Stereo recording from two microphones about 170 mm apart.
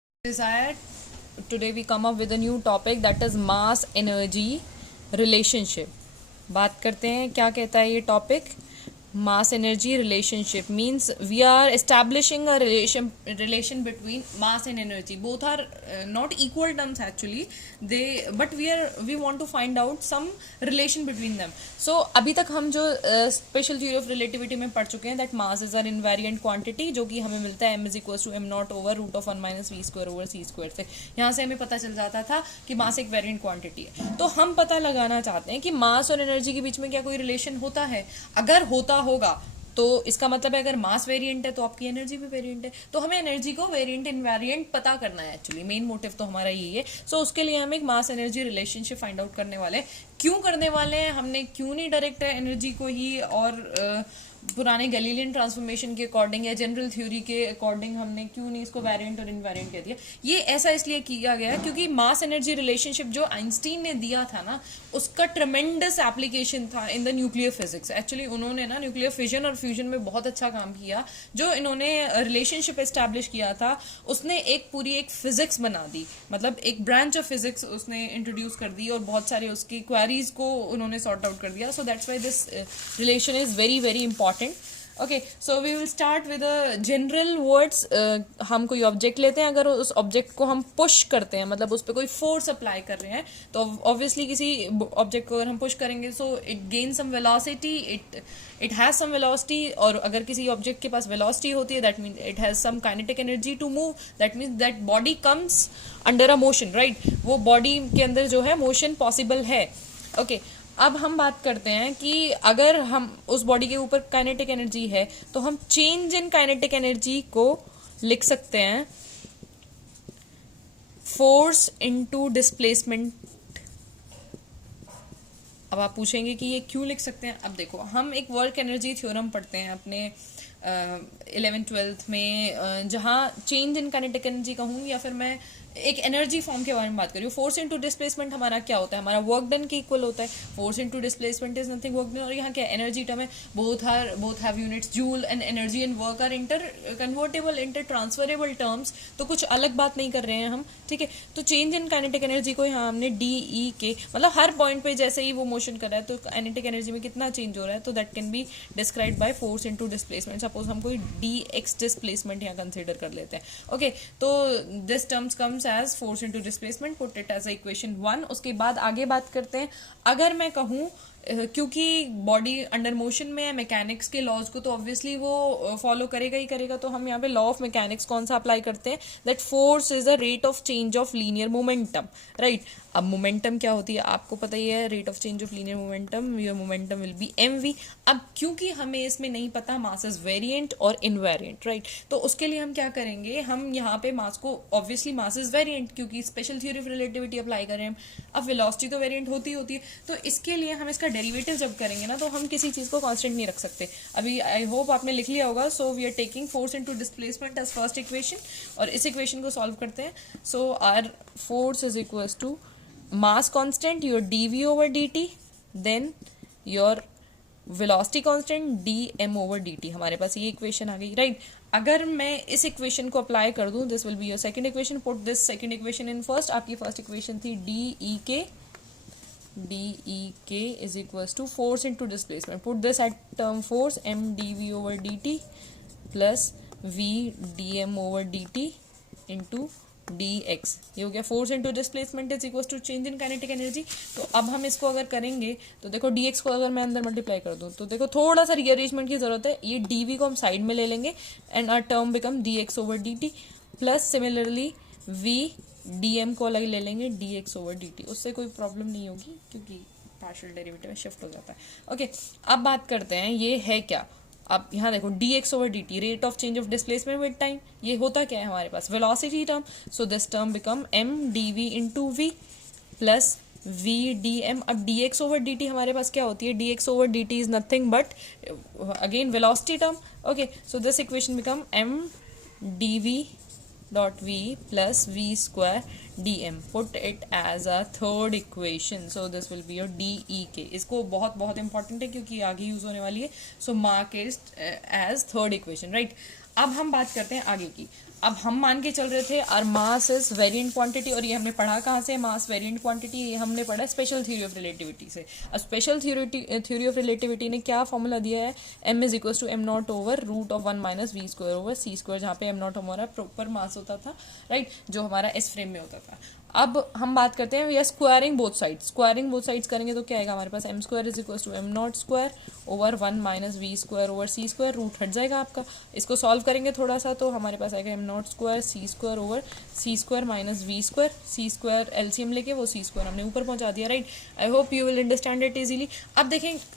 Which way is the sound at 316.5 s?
25° left (ahead or behind).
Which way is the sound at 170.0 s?
35° left (ahead or behind).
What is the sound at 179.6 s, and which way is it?
A woman's voice, 35° left (ahead or behind).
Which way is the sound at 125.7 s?
45° left (ahead or behind).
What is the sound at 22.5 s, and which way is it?
A woman's voice, 25° left (ahead or behind).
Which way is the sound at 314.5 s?
25° left (ahead or behind).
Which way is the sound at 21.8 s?
30° left (ahead or behind).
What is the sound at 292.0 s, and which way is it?
Speech, 40° left (ahead or behind).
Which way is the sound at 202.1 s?
45° left (ahead or behind).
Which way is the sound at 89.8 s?
30° left (ahead or behind).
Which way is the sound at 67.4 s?
45° left (ahead or behind).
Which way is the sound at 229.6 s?
30° left (ahead or behind).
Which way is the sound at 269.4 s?
35° left (ahead or behind).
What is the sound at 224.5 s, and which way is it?
Speech, 35° left (ahead or behind).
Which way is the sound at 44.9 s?
50° left (ahead or behind).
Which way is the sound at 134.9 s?
45° left (ahead or behind).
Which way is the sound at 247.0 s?
30° left (ahead or behind).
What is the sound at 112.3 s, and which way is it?
Speech, 35° left (ahead or behind).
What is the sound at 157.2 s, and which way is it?
A woman's voice, 40° left (ahead or behind).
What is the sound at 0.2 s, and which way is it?
A woman's voice, 45° left (ahead or behind).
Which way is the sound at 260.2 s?
50° left (ahead or behind).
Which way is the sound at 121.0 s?
40° left (ahead or behind).